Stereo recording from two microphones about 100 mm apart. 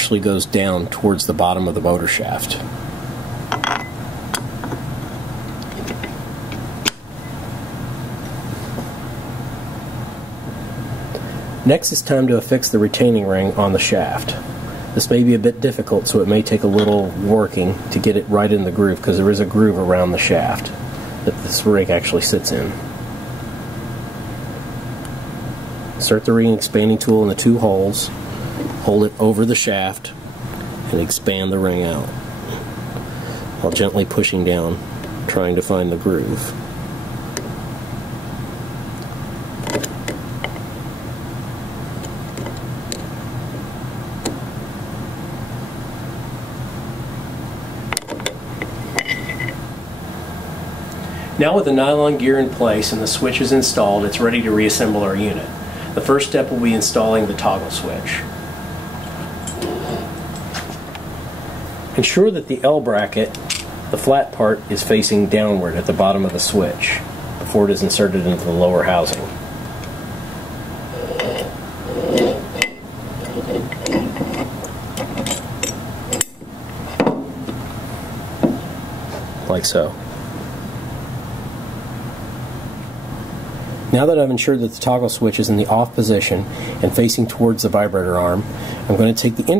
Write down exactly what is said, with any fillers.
actually goes down towards the bottom of the motor shaft. Next, it's time to affix the retaining ring on the shaft. This may be a bit difficult, so it may take a little working to get it right in the groove, because there is a groove around the shaft that this ring actually sits in. Insert the ring expanding tool in the two holes, hold it over the shaft, and expand the ring out while gently pushing down, trying to find the groove. Now with the nylon gear in place and the switches installed, it's ready to reassemble our unit. The first step will be installing the toggle switch. Ensure that the L bracket, the flat part, is facing downward at the bottom of the switch before it is inserted into the lower housing. Like so. Now that I've ensured that the toggle switch is in the off position and facing towards the vibrator arm, I'm going to take the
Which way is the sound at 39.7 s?
15° left (ahead or behind).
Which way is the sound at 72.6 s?
5° left (ahead or behind).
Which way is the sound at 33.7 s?
45° right (ahead or behind).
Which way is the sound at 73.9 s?
5° left (ahead or behind).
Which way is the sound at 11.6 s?
25° right (ahead or behind).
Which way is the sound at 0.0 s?
50° right (ahead or behind).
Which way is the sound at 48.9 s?
5° left (ahead or behind).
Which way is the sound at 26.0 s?
25° right (ahead or behind).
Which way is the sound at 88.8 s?
40° right (ahead or behind).